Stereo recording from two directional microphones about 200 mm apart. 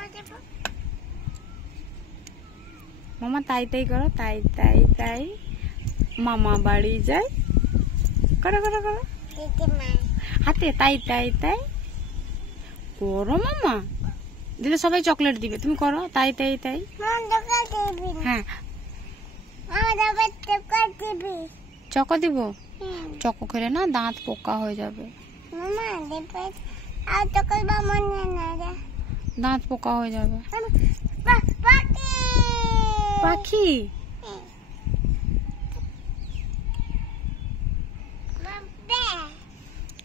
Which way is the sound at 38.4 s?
5° right (ahead or behind).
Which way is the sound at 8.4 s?
10° right (ahead or behind).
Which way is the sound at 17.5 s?
15° left (ahead or behind).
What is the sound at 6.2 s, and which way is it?
Speech, 5° right (ahead or behind).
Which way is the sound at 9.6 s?
Centre (ahead or behind).